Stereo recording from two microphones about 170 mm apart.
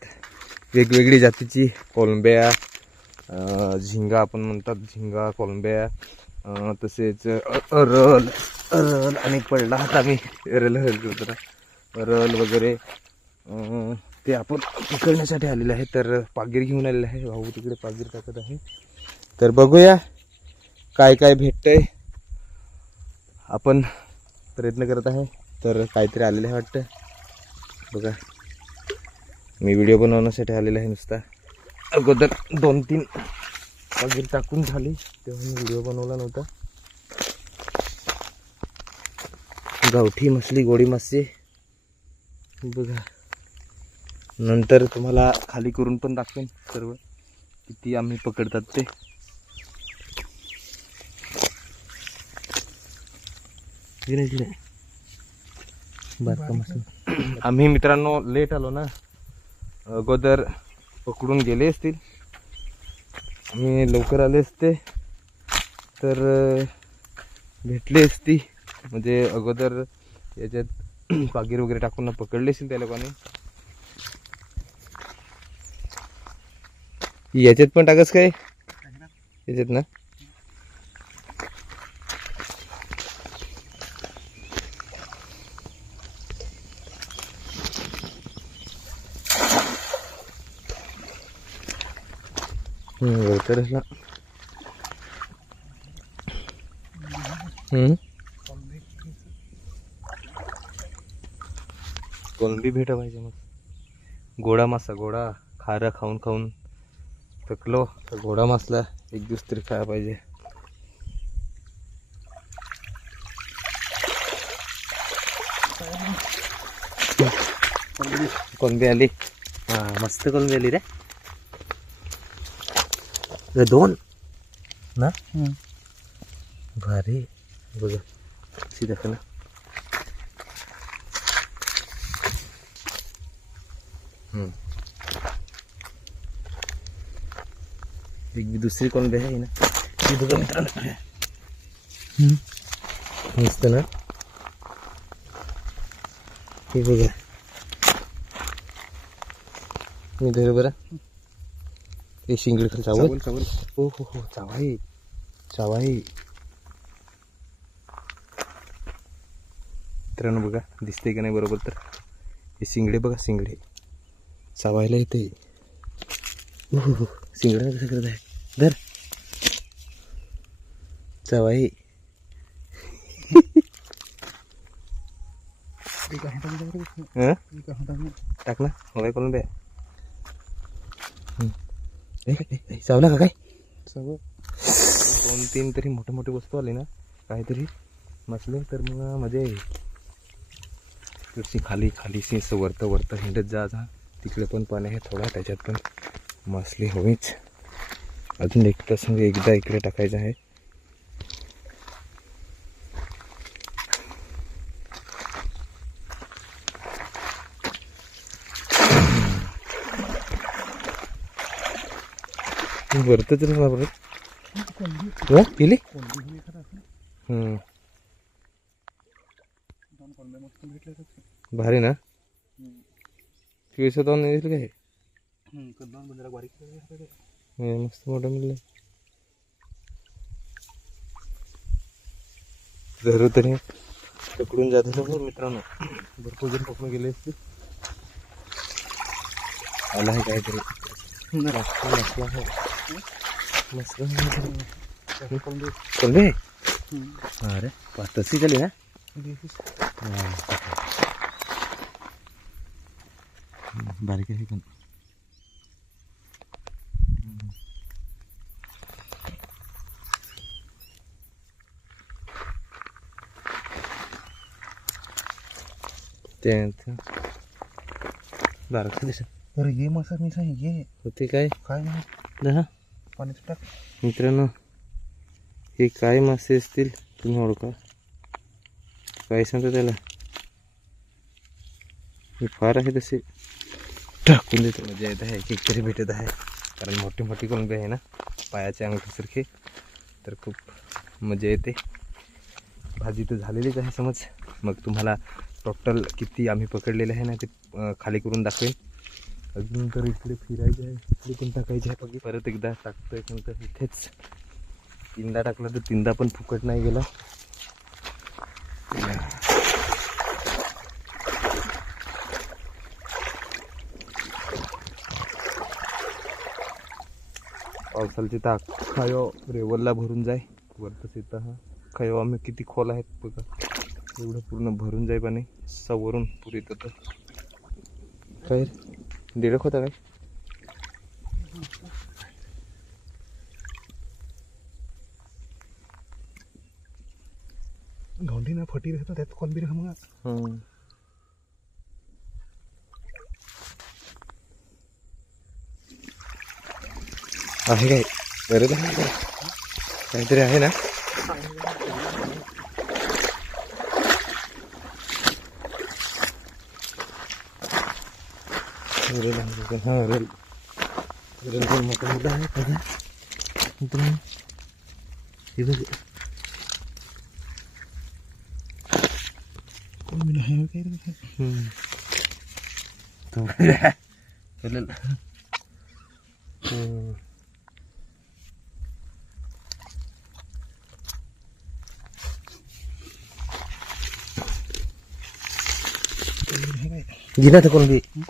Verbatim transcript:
वेगवेगळी जातीची कोलंब्या, झिंगा आपण म्हणतात, झिंगा कोलंब्या, तसेच अरल अरल आणि पडला हात आम्ही अरल अरल वगैरे ते आपण पकडण्यासाठी आलेले आहे. तर पागीर घेऊन आलेले आहे, भाऊ तिकडे पागीर टाकत आहे. तर बघूया काय काय भेटतंय, आपण प्रयत्न करत आहे. तर काहीतरी आलेलं आहे वाटतं बघा, मी व्हिडिओ बनवण्यासाठी आलेला आहे. नुसता अगोदर दोन तीन पागीर टाकून झाली तेव्हा मी व्हिडिओ बनवला नव्हता. गावठी मछली, गोडी मासे बघा, नंतर तुम्हाला खाली करून पण दाखवेन सर्व किती आम्ही पकडतात ते. आम्ही मित्रांनो लेट आलो ना, अगोदर पकडून गेले असतील, आम्ही लवकर आले असते तर भेटली असती. म्हणजे अगोदर याच्यात पागीर वगैरे टाकून पकडले असतील त्या लोकांनी. याच्यात पण टाकस काय याच्यात ना, लवकरच ना. हम्म कोलंबी भेटा पाहिजे मग. गोडा मासा, गोडा खारा खाऊन खाऊन थकलो, तर गोडा मासला एक दिवस तरी खायला पाहिजे. कोलंबी आली, हा मस्त कोलंबी आली रे. दोन ना भारी बघा कशी दाखव ना. एक दुसरी कोलंबी आहे ना ती बघा मित्रांनो, मस्त ना. हे बघा मी धर बरं, ते शिंगडी खाली चावल चावल हो हो हो चावाई चावाई मित्रांनो बघा, दिसते का नाही बरोबर. तर हे शिंगडे बघा, शिंगडे चावायला येते. हो हो शिंगडा कसं करत आहे, धर चावाई. टाक ना हवाय कोलंबी चावला का काय, दोन तीन तरी मोठे मोठे वस्तू आली ना काहीतरी मछले, तर मग मजा येईल. तिकडची खाली खाली सीस वरतं वरतं हिंडत जा जा, तिकडे पण पाणी आहे थोडा, त्याच्यात पण मासली हवीच. अजून एक तास एकदा इकडे टाकायचं आहे, Berarti terus apa berarti? Wah, pilih? Hmm. भारी ना कैसे तो नहीं इसलिए है हम्म कंदन बंदरा बारीक है मस्त मोटा मिल जरूर तरी पकडून जाते ना मित्रांनो भरपूर जण पकडून गेले असते आला है काहीतरी मसला है मसला कोल्हे अरे पातसी चली ना बारीक आहे पण ते बारीक दिसत अरे ये मसा मी सांग ये होते काय काय नाही दहा पाण्यात टाक मित्रांनो हे काय मासे असतील तुम्ही ओळखा काय सांगता त्याला हे फार आहे तसे टाकून देतो मजा येत आहे एक तरी भेटत आहे कारण मोठी मोठी कोलंबी आहे ना पायाच्या अंगठीसारखे तर खूप मजा येते भाजी तर झालेलीच आहे समज मग तुम्हाला टोटल किती आम्ही पकडलेले आहे ना ते खाली करून दाखवेन अजून तर इकडे फिरायचे आहे इकडे पण टाकायचे आहे बघी परत एकदा टाकतोय नंतर इथेच तीनदा टाकला तर तीनदा पण फुकट नाही गेला पावसाळची ताक खायो रेवलला भरून जाय वरतच येतं हा खायो आम्ही किती खोल आहेत बघा एवढं पूर्ण भरून जाय पाणी सवरून पुरीत होतं काय डिरेक्ट होता काय धोंडी ना फटी रहता त्यात कोण बी मग हं आहे काय बरं काहीतरी आहे ना रेल हा रेल रेल पण मोठा मोठा आहे बघा मित्रांनो हे बघ कोण नाही काय रे हं तो रेल हं गिना था कौन भी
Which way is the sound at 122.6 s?
5° right (ahead or behind).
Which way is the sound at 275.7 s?
15° left (ahead or behind).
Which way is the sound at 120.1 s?
15° left (ahead or behind).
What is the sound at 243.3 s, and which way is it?
Trickle, 25° left (ahead or behind).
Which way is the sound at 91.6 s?
5° left (ahead or behind).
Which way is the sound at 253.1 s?
5° left (ahead or behind).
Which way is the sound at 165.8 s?
10° left (ahead or behind).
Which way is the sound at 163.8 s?
35° right (ahead or behind).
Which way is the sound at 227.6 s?
20° left (ahead or behind).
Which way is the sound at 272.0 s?
30° left (ahead or behind).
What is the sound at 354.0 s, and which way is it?
Boat, 10° left (ahead or behind).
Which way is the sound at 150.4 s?
30° right (ahead or behind).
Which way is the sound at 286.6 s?
10° right (ahead or behind).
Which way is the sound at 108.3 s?
40° right (ahead or behind).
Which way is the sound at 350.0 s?
Centre (ahead or behind).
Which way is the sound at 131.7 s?
5° right (ahead or behind).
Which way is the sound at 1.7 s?
5° left (ahead or behind).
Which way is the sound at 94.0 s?
5° left (ahead or behind).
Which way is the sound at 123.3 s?
25° right (ahead or behind).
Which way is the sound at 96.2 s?
30° left (ahead or behind).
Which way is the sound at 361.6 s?
20° right (ahead or behind).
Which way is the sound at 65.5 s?
Centre (ahead or behind).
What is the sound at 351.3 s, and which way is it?
Boat, centre (ahead or behind).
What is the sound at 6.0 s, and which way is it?
Speech, 15° left (ahead or behind).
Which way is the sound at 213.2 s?
10° left (ahead or behind).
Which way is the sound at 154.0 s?
15° right (ahead or behind).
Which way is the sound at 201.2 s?
5° left (ahead or behind).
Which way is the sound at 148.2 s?
10° right (ahead or behind).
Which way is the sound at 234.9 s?
15° right (ahead or behind).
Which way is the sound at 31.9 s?
5° right (ahead or behind).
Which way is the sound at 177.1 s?
10° right (ahead or behind).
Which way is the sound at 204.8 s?
Centre (ahead or behind).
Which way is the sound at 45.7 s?
5° right (ahead or behind).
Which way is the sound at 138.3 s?
20° left (ahead or behind).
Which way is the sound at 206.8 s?
Centre (ahead or behind).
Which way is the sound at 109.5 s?
5° left (ahead or behind).